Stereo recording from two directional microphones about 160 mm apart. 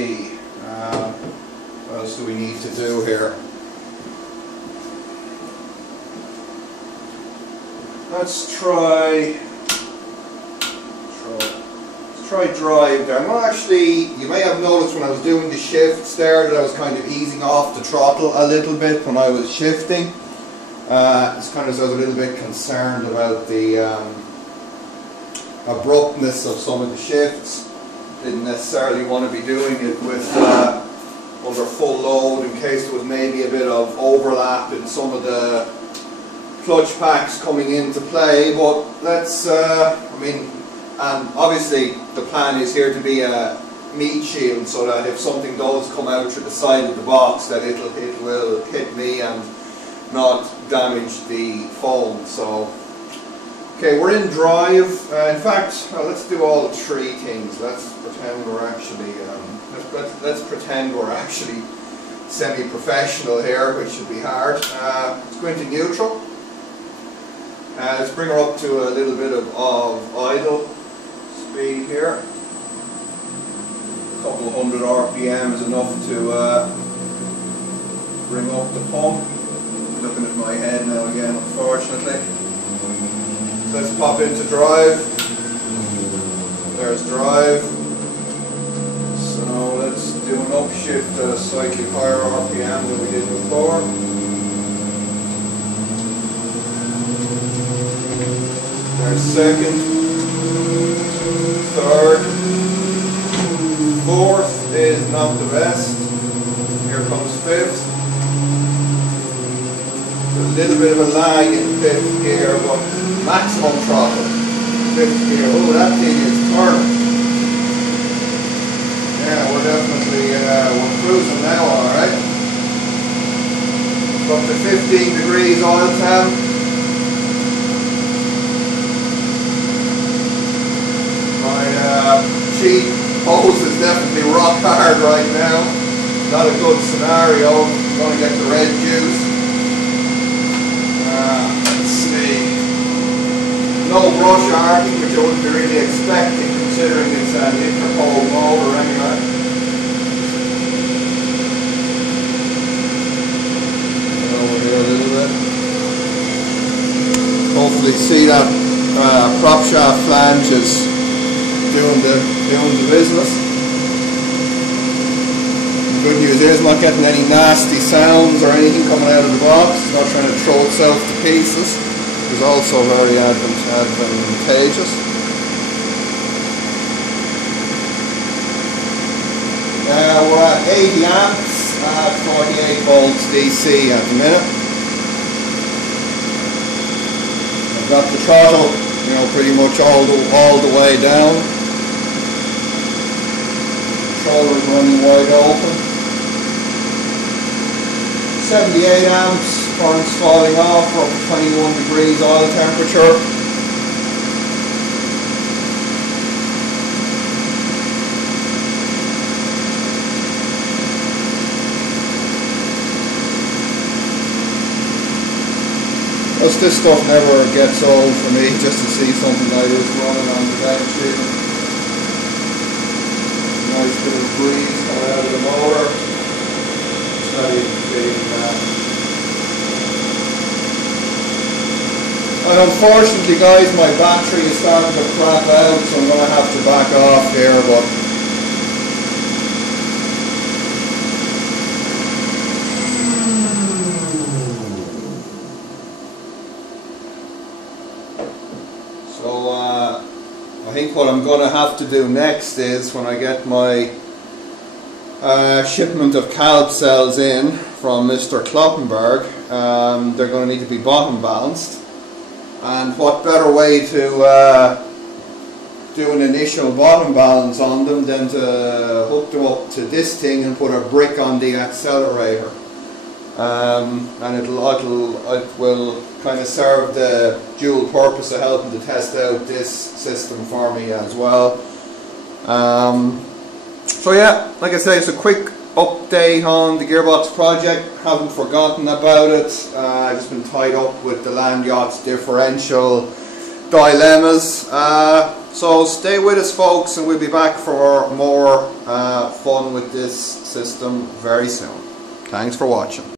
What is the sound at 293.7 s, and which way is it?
Mantra, centre (ahead or behind).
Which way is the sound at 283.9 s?
10° right (ahead or behind).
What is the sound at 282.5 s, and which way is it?
Speech, 30° right (ahead or behind).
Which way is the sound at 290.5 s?
55° right (ahead or behind).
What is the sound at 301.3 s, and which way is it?
Speech, 30° right (ahead or behind).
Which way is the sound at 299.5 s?
25° right (ahead or behind).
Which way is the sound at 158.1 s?
30° left (ahead or behind).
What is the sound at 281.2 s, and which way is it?
Speech, 40° right (ahead or behind).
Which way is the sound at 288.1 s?
40° right (ahead or behind).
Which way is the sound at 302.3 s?
Centre (ahead or behind).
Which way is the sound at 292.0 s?
35° right (ahead or behind).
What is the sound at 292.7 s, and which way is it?
Speech, 20° right (ahead or behind).